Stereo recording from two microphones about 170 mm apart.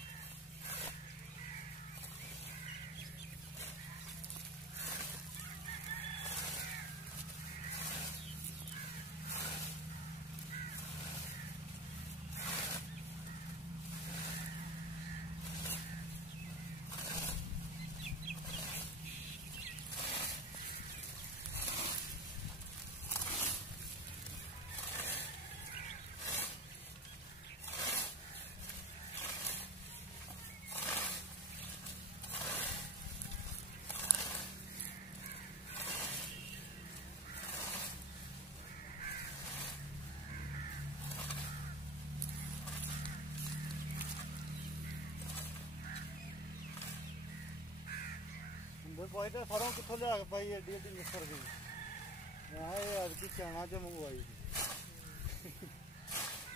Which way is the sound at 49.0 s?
20° left (ahead or behind).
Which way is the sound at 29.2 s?
15° left (ahead or behind).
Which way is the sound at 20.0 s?
30° left (ahead or behind).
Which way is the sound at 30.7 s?
10° left (ahead or behind).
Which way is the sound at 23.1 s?
15° left (ahead or behind).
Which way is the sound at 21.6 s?
35° left (ahead or behind).